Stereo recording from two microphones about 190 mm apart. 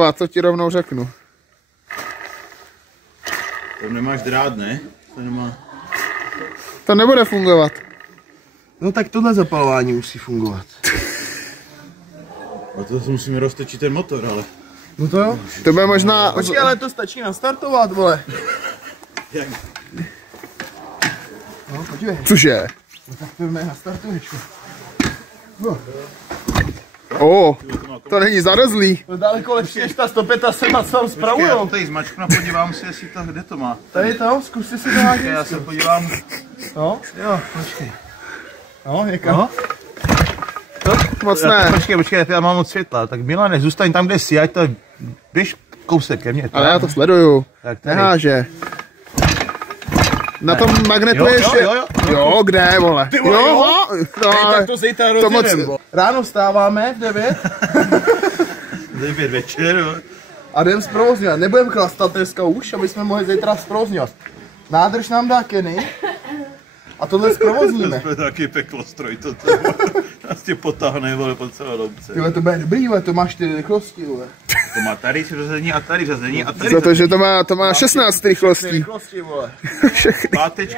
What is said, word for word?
A co ti rovnou řeknu? To nemáš drát, ne? To nemá... To nebude fungovat. No tak tohle zapalování musí fungovat. A to musíme roztočit ten motor, ale... No to jo. To bude možná... Počkej, ale to stačí nastartovat, vole. Jak? No, podívej. Cože? No tak to je na startovičku. No. O, to není zarezlý. To daleko lepší než ta sto sedm co tam zpravujou. Já to tady zmačknu a podívám si, jestli to, kde to má. Tady to, zkus si to dát. Já se podívám. No, jo, počkej. No, někam. No. To? Moc ne. Počkej, počkej, já mám moc světla. Tak Milane, zůstaň tam, kde jsi, ať to běž kousek ke mně. Ale já to sleduju. Neháže. Na tom magnetu je ještě... Jo, jo, jo. Jo, kde, vole? Ty vole, jo? jo? No, Ej, tak to zítra rozjedem, moc... Ráno vstáváme v devět. devět večer, jo. A jdem zprovozňovat. Nebudem chlastat dneska už, aby jsme mohli zítra zprovozňovat. Nádrž nám dá Kenny. A tohle zprovozníme. To je taky peklo stroj, to nás tě potáhne, vole, po celé loupce. Tyhle, to bude dobrý, vole, to má čtyři rychlosti, vole. To má tady řazení a tady řazení a tady řazení. Protože to má, to má šestnáct rychlostí. rychlosti, vole. Pátečka.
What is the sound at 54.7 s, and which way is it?
Speech, 45° left (ahead or behind).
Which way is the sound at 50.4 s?
10° left (ahead or behind).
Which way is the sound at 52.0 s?
15° left (ahead or behind).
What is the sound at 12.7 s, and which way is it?
Speech, 45° right (ahead or behind).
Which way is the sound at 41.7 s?
10° right (ahead or behind).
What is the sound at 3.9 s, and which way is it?
Speech, 50° right (ahead or behind).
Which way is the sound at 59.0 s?
15° right (ahead or behind).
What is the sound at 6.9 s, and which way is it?
Speech, 15° left (ahead or behind).